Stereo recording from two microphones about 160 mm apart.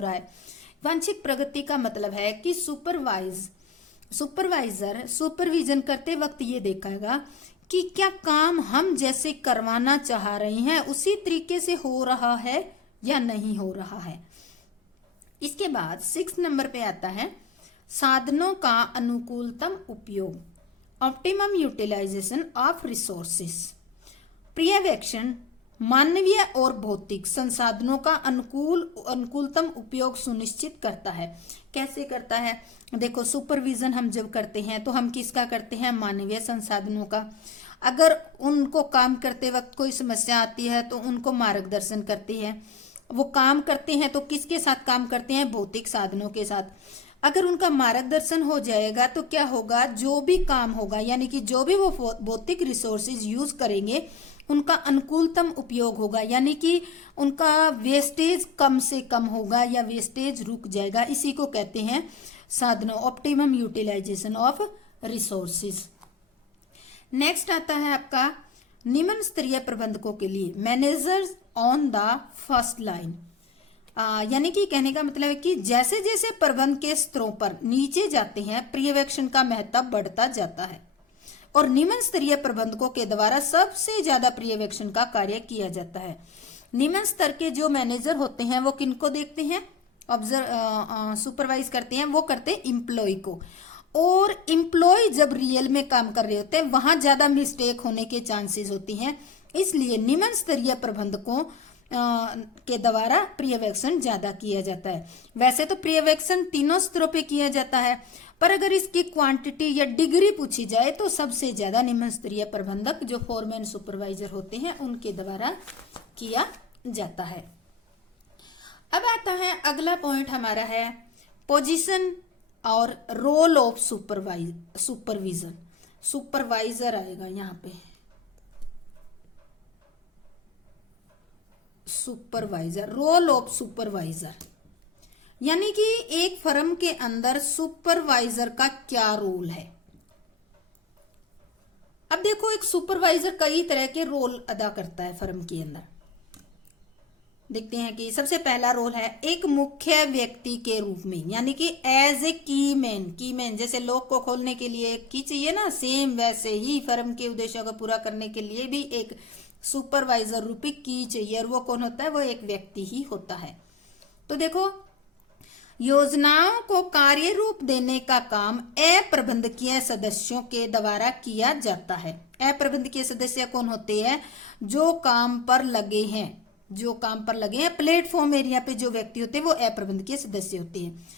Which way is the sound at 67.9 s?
45° left (ahead or behind).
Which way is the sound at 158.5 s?
40° left (ahead or behind).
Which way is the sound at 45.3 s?
45° left (ahead or behind).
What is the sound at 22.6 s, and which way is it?
A woman's voice, 45° left (ahead or behind).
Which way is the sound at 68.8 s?
50° left (ahead or behind).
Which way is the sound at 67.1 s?
45° left (ahead or behind).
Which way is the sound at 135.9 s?
50° left (ahead or behind).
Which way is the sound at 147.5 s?
45° left (ahead or behind).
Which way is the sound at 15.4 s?
45° left (ahead or behind).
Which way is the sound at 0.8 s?
40° left (ahead or behind).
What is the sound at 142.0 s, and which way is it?
A woman's voice, 40° left (ahead or behind).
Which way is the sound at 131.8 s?
55° left (ahead or behind).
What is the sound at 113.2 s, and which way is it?
A woman's voice, 40° left (ahead or behind).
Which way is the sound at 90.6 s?
55° left (ahead or behind).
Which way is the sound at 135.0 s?
45° left (ahead or behind).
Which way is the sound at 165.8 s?
50° left (ahead or behind).